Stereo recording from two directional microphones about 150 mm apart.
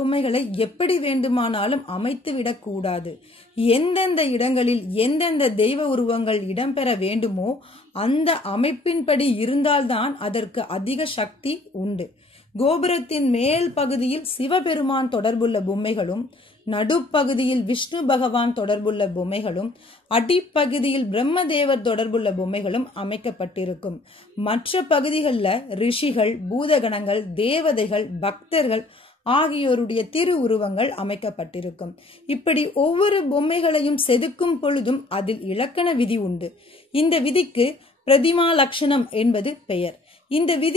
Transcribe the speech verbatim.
பொம்மைகளை எப்படி வேண்டுமானாலும் அமைத்து விடக்கூடாது. எந்தெந்த இடங்களில் எந்தெந்த தெய்வ உருவங்கள் இடம்பெற வேண்டுமோ அந்த அமைப்பின்படி இருந்தால்தான் அதற்கு அதிக சக்தி உண்டு. கோபுரத்தின் மேல் பகுதியில் சிவபெருமான் தொடர்புள்ள பொம்மைகளும், நடுப்பகுதியில் விஷ்ணு பகவான் தொடர்புள்ள பொம்மைகளும், அடிப்பகுதியில் பிரம்மதேவர் தொடர்புள்ள பொம்மைகளும் அமைக்கப்பட்டிருக்கும். மற்ற பகுதிகளில் ரிஷிகள், பூதகணங்கள், தேவதைகள், பக்தர்கள் ஆகியோருடைய திரு உருவங்கள் அமைக்கப்பட்டிருக்கும். இப்படி ஒவ்வொரு பொம்மைகளையும் செதுக்கும் பொழுதும் அதில் இலக்கண விதி உண்டு. இந்த விதிக்கு பிரதிமா லட்சணம் என்பது பெயர். இந்த விதி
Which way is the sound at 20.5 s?
35° left (ahead or behind).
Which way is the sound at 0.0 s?
35° left (ahead or behind).